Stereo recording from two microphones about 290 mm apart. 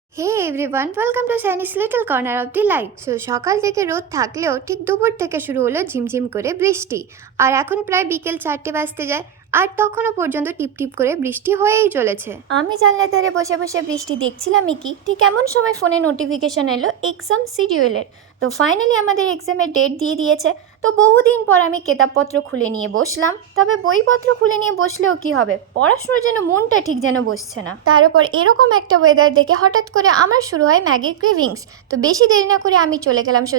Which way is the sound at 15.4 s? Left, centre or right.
Centre.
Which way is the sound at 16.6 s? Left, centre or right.
Right.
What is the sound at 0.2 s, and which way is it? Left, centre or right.
Speech, centre.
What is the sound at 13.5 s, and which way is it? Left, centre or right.
Speech, right.